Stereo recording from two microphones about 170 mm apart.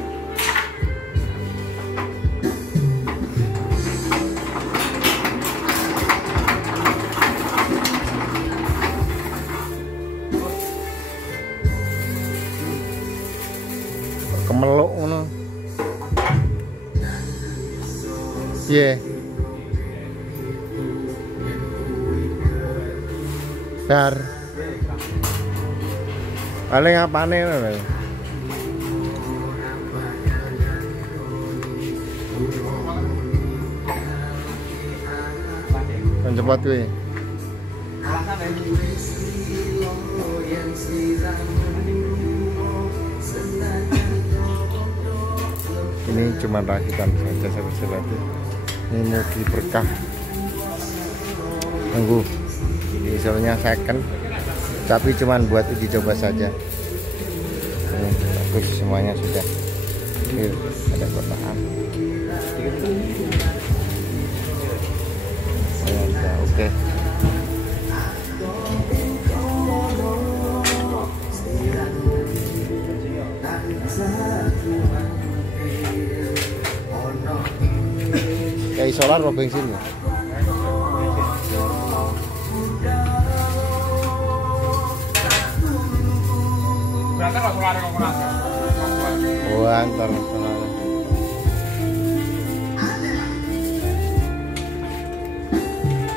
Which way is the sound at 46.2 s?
10° right (ahead or behind).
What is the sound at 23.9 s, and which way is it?
Speech, 30° right (ahead or behind).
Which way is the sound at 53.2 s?
10° right (ahead or behind).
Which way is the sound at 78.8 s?
25° right (ahead or behind).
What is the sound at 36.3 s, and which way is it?
Speech, 30° right (ahead or behind).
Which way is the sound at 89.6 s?
20° right (ahead or behind).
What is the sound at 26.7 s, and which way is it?
Speech, 15° right (ahead or behind).